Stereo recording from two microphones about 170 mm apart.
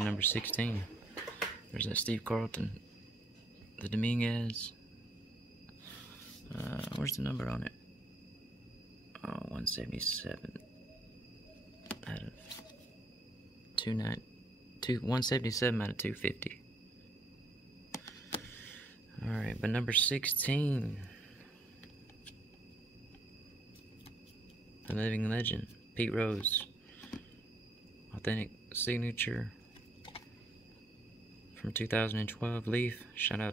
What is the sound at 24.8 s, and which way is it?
Speech, 10° left (ahead or behind).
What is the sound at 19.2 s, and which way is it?
Speech, 5° left (ahead or behind).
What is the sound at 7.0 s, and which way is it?
Speech, 15° left (ahead or behind).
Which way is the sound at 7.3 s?
5° left (ahead or behind).